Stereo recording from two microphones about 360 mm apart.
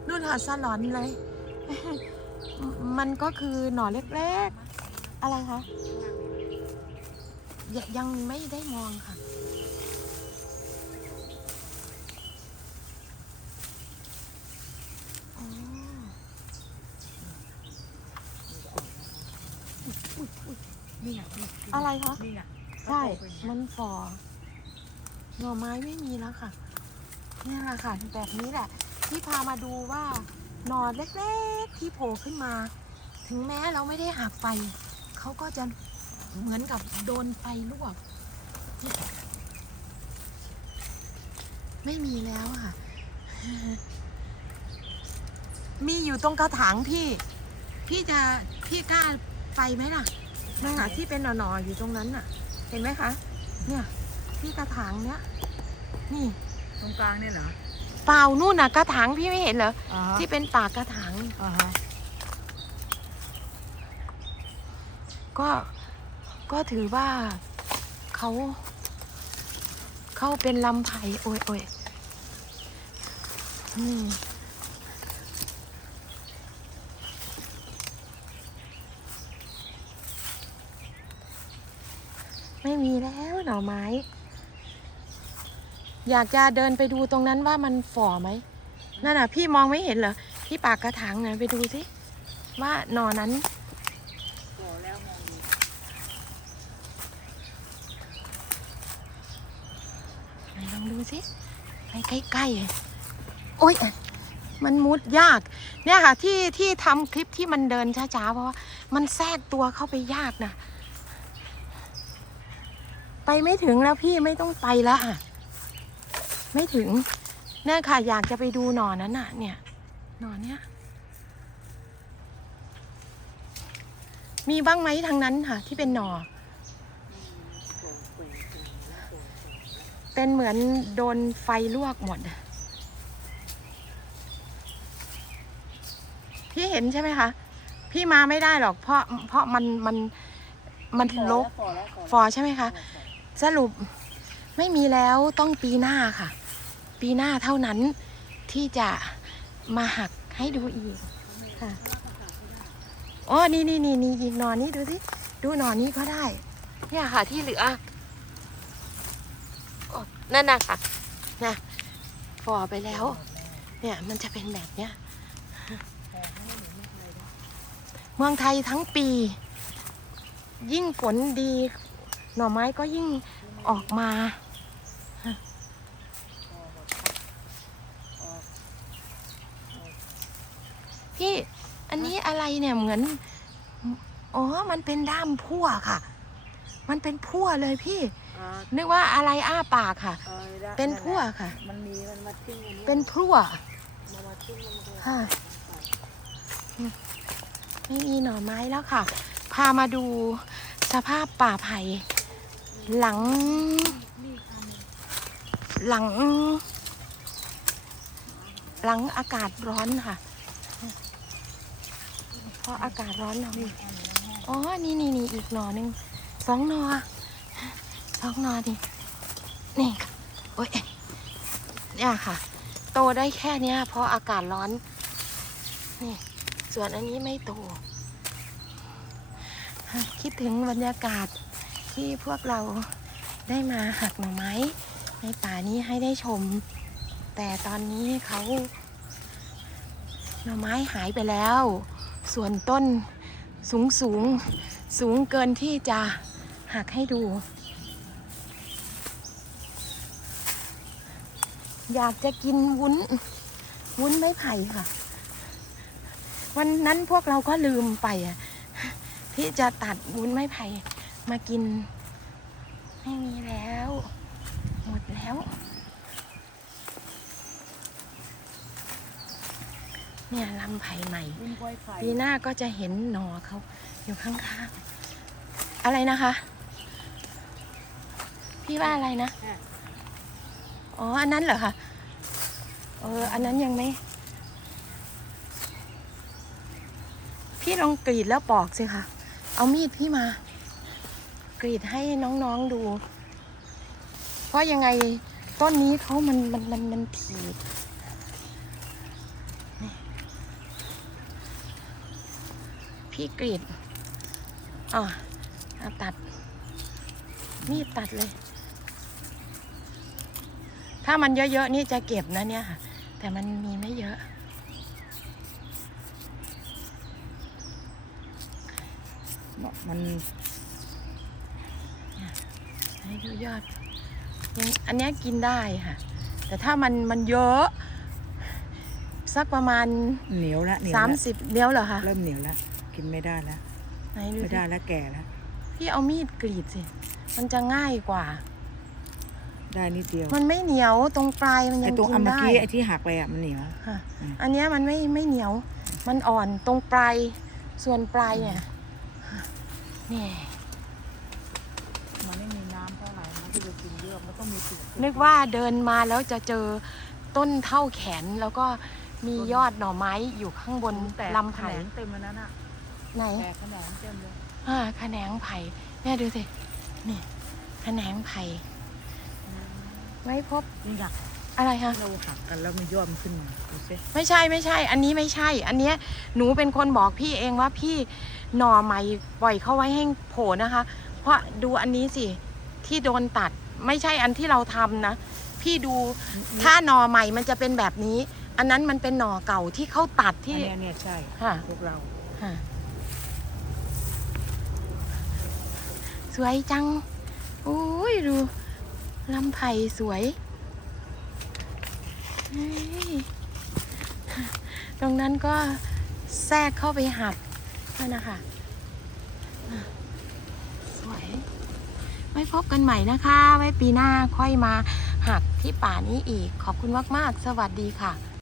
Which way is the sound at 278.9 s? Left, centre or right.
Centre.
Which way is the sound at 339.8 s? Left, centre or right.
Right.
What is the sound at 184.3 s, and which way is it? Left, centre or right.
A woman's voice, centre.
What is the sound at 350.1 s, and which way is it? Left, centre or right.
A woman's voice, centre.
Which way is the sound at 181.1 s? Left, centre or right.
Centre.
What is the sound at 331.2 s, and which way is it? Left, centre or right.
Speech, centre.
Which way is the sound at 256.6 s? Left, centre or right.
Centre.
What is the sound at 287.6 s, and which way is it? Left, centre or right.
A child's voice, centre.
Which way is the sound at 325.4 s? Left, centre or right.
Centre.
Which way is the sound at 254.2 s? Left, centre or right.
Centre.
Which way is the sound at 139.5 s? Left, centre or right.
Centre.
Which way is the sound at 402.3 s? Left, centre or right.
Centre.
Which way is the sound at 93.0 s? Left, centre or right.
Centre.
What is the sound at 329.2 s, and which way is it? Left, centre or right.
Speech, centre.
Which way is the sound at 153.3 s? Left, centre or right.
Centre.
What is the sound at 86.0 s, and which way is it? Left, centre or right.
Speech, centre.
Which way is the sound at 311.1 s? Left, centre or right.
Centre.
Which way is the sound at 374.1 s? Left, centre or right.
Centre.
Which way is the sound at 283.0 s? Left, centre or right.
Centre.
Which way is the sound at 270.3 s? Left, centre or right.
Centre.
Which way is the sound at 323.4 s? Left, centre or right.
Centre.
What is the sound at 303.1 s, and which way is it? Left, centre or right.
Speech, centre.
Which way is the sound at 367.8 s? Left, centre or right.
Centre.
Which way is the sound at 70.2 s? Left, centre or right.
Centre.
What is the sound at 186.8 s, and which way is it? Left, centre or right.
Speech, centre.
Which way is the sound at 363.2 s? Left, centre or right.
Centre.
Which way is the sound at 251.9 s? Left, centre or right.
Centre.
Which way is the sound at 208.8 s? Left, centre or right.
Centre.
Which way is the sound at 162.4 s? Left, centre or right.
Centre.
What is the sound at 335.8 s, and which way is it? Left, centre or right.
Speech, centre.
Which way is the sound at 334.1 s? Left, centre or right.
Centre.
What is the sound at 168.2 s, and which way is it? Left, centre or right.
A woman's voice, centre.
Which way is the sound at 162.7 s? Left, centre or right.
Centre.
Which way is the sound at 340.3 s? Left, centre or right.
Centre.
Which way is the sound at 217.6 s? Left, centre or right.
Centre.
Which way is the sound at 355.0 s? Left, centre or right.
Centre.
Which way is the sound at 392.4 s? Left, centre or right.
Centre.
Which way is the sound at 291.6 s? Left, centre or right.
Centre.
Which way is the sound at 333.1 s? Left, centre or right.
Right.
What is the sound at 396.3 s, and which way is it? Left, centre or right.
Speech, centre.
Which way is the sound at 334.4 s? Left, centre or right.
Right.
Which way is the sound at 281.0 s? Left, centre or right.
Centre.